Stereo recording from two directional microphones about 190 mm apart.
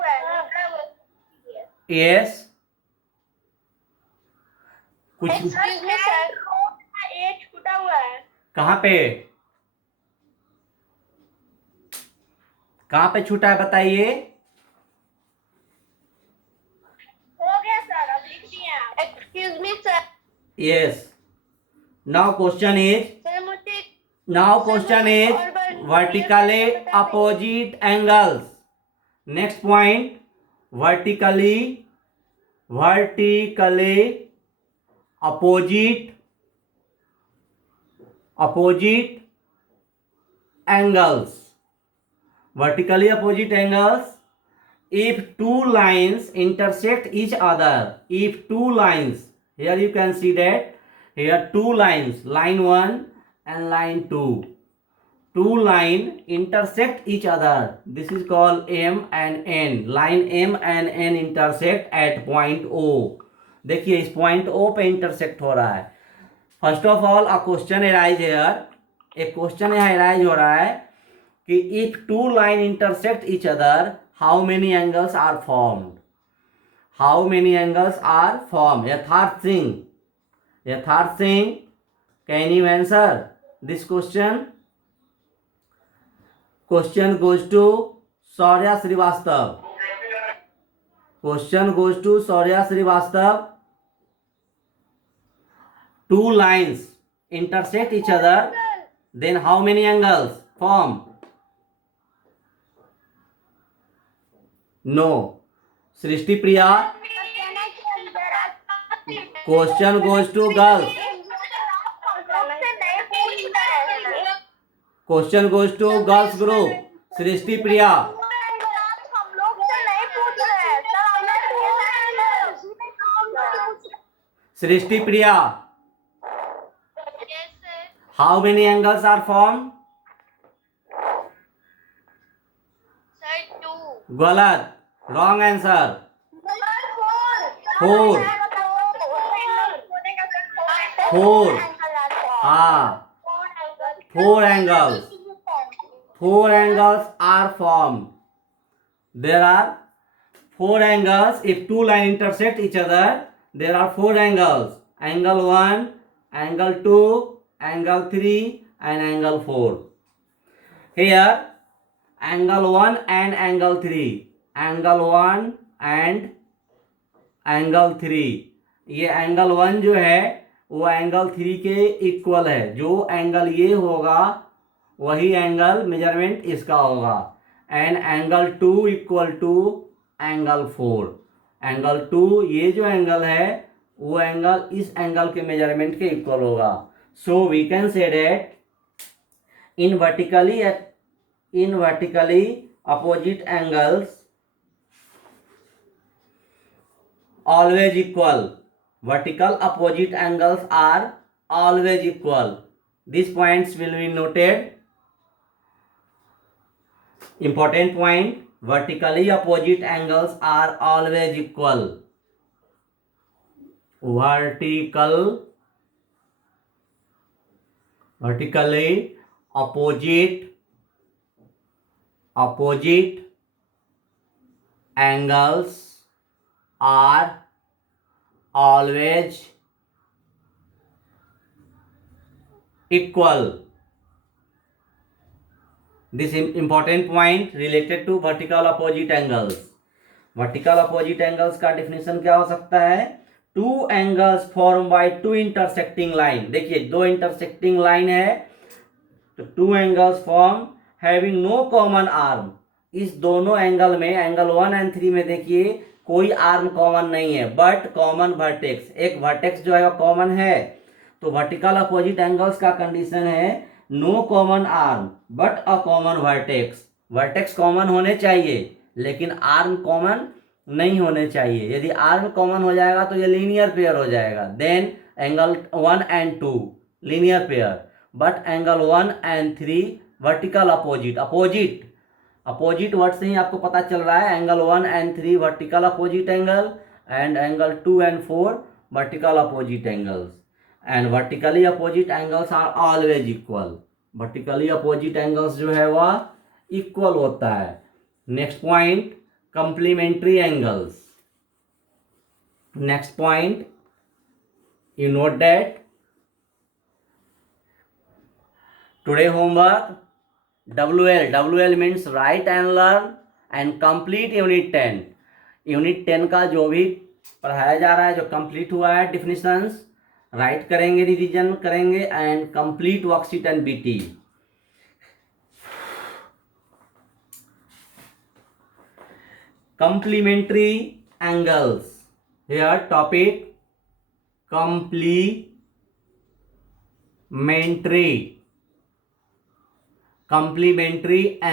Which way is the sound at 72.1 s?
45° right (ahead or behind).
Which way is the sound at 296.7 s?
30° right (ahead or behind).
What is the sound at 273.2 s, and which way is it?
Speech, 50° right (ahead or behind).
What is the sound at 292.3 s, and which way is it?
Speech, 35° right (ahead or behind).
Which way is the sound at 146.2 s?
30° right (ahead or behind).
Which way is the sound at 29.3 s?
35° right (ahead or behind).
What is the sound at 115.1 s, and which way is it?
Speech, 35° right (ahead or behind).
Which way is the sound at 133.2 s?
40° right (ahead or behind).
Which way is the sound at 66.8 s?
45° right (ahead or behind).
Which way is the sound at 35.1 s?
35° right (ahead or behind).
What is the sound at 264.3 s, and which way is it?
Speech, 35° right (ahead or behind).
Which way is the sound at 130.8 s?
45° right (ahead or behind).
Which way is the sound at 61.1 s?
35° right (ahead or behind).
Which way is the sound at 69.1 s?
40° right (ahead or behind).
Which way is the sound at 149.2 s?
40° right (ahead or behind).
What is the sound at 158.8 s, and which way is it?
Speech, 35° right (ahead or behind).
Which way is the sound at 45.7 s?
35° right (ahead or behind).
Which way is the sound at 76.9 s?
35° right (ahead or behind).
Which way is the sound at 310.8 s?
45° right (ahead or behind).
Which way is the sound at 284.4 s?
45° right (ahead or behind).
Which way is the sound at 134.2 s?
35° right (ahead or behind).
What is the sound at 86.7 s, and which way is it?
A man's voice, 35° right (ahead or behind).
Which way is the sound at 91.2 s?
30° right (ahead or behind).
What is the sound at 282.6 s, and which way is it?
Speech, 45° right (ahead or behind).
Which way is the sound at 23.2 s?
45° right (ahead or behind).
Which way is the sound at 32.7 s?
35° right (ahead or behind).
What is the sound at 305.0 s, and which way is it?
Speech, 30° right (ahead or behind).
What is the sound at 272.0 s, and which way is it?
Speech, 50° right (ahead or behind).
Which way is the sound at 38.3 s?
30° right (ahead or behind).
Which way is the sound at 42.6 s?
35° right (ahead or behind).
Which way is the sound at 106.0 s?
35° right (ahead or behind).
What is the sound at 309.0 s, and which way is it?
Speech, 45° right (ahead or behind).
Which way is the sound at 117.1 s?
35° right (ahead or behind).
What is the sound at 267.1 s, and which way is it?
Speech, 45° right (ahead or behind).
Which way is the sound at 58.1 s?
35° right (ahead or behind).